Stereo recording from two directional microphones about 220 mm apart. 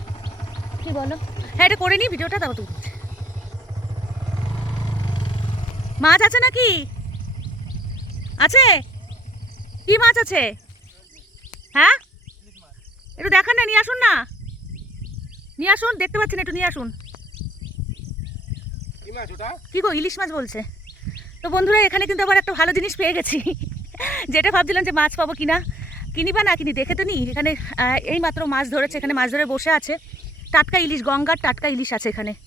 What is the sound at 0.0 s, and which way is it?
Vehicle, 20° left (ahead or behind).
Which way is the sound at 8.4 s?
15° left (ahead or behind).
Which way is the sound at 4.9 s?
20° left (ahead or behind).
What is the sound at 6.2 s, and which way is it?
Speech, 5° left (ahead or behind).